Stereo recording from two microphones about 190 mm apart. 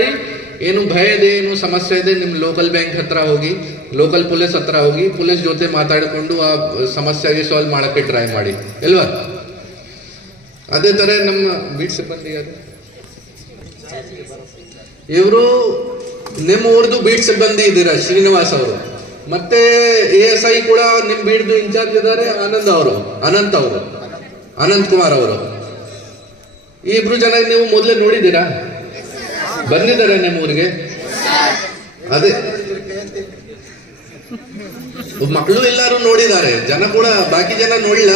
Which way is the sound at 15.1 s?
55° right (ahead or behind).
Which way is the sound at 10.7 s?
65° right (ahead or behind).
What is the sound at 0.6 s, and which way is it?
A man's voice, 65° right (ahead or behind).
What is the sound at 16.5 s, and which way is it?
A man's voice, 65° right (ahead or behind).